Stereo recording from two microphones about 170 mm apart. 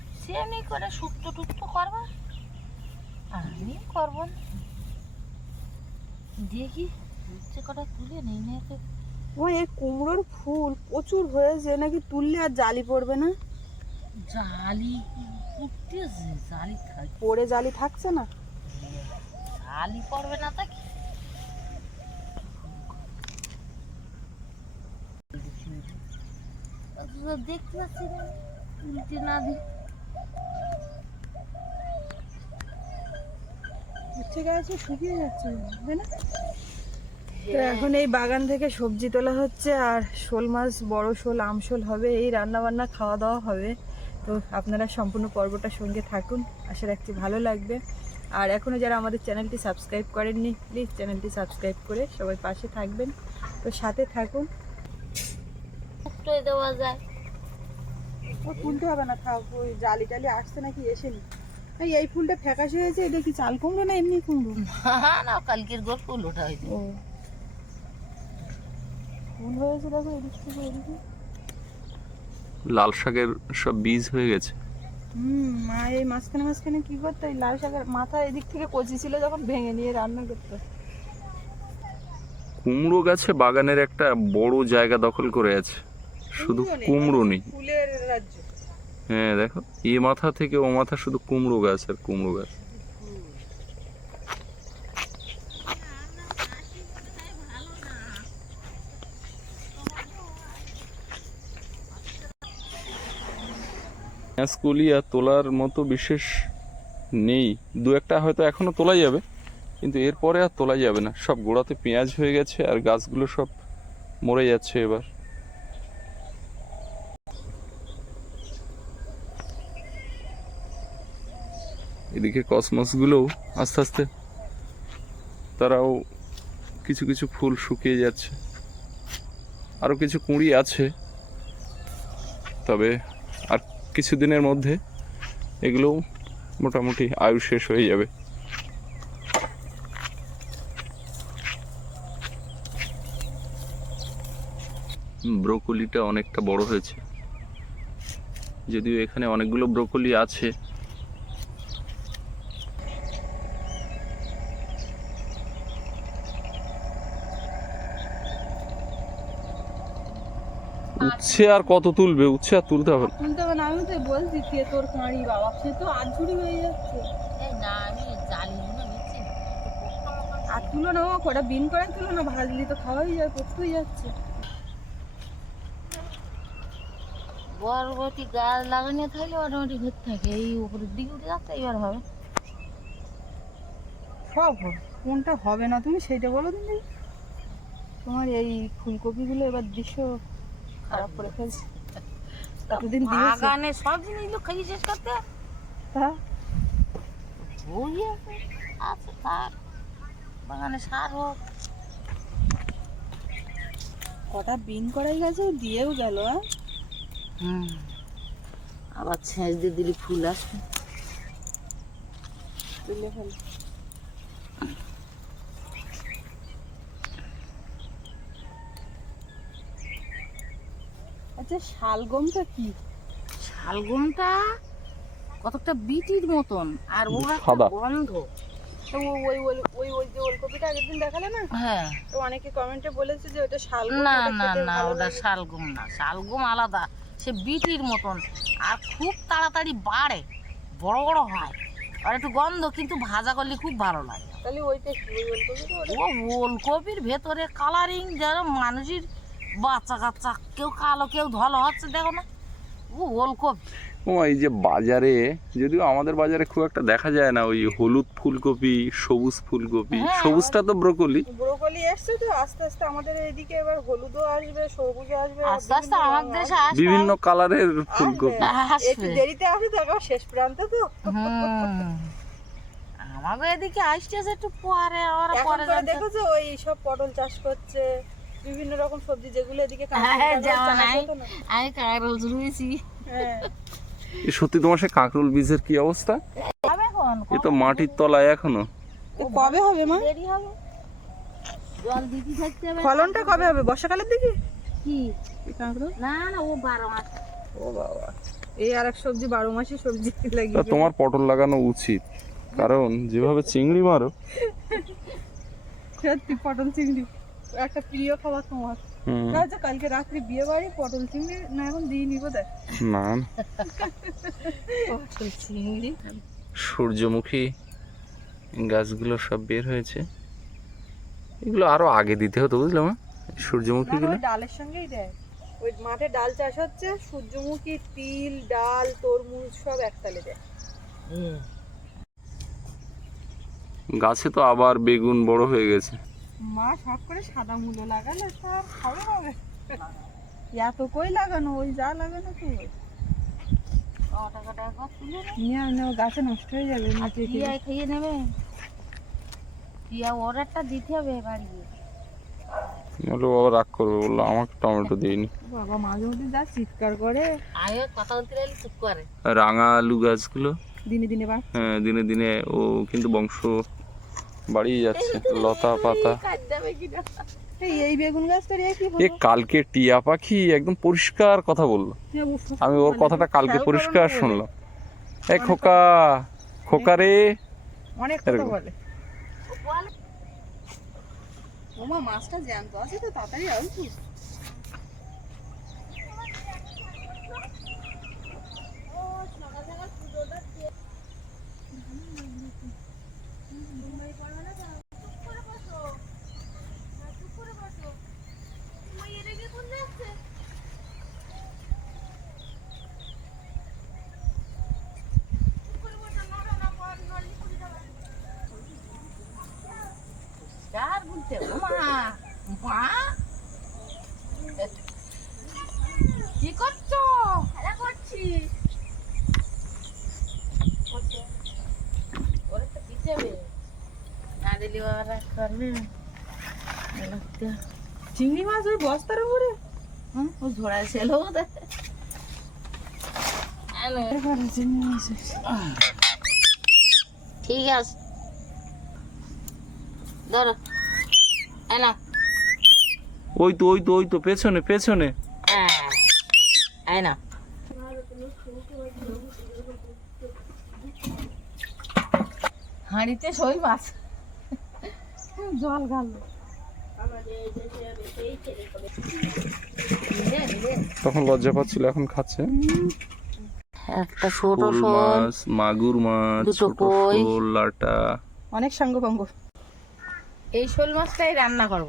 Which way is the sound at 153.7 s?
55° right (ahead or behind).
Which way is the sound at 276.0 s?
25° right (ahead or behind).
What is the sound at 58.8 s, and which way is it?
Speech, 25° left (ahead or behind).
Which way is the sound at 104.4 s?
5° right (ahead or behind).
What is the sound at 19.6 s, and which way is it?
Vehicle, 10° right (ahead or behind).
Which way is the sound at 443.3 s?
5° right (ahead or behind).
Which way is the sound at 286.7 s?
45° left (ahead or behind).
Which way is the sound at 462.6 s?
55° left (ahead or behind).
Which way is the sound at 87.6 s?
65° right (ahead or behind).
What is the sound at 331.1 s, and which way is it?
Speech, 20° left (ahead or behind).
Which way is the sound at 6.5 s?
50° right (ahead or behind).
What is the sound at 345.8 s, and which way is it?
Speech, 25° left (ahead or behind).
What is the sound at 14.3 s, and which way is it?
Speech, 90° right.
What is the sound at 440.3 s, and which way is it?
A woman's voice, 30° right (ahead or behind).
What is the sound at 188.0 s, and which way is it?
Speech, 40° left (ahead or behind).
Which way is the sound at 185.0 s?
65° right (ahead or behind).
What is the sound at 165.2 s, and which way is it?
Music, 20° right (ahead or behind).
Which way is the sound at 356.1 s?
65° left (ahead or behind).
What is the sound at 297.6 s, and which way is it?
Speech, centre (ahead or behind).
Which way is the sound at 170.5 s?
20° right (ahead or behind).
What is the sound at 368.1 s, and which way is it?
Speech, 40° left (ahead or behind).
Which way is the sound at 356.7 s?
45° left (ahead or behind).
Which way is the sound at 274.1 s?
Centre (ahead or behind).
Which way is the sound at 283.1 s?
55° right (ahead or behind).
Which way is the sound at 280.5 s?
15° right (ahead or behind).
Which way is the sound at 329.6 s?
55° right (ahead or behind).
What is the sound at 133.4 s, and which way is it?
Speech, 5° right (ahead or behind).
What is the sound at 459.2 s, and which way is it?
Speech, 60° left (ahead or behind).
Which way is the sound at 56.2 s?
10° right (ahead or behind).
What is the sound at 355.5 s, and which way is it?
Speech, 50° left (ahead or behind).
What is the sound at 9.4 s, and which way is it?
Speech, 35° left (ahead or behind).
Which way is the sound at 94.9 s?
Centre (ahead or behind).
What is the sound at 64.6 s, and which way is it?
Speech, 40° right (ahead or behind).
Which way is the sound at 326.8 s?
60° right (ahead or behind).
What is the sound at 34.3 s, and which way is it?
Speech, 65° right (ahead or behind).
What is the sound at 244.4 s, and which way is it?
Speech, 25° right (ahead or behind).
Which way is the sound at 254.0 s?
15° right (ahead or behind).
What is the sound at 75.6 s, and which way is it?
Speech, 60° right (ahead or behind).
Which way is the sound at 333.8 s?
5° right (ahead or behind).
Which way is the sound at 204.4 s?
40° right (ahead or behind).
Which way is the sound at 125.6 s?
10° right (ahead or behind).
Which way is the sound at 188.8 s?
35° left (ahead or behind).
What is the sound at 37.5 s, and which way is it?
Speech, 15° right (ahead or behind).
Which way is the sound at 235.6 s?
10° left (ahead or behind).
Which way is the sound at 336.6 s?
50° left (ahead or behind).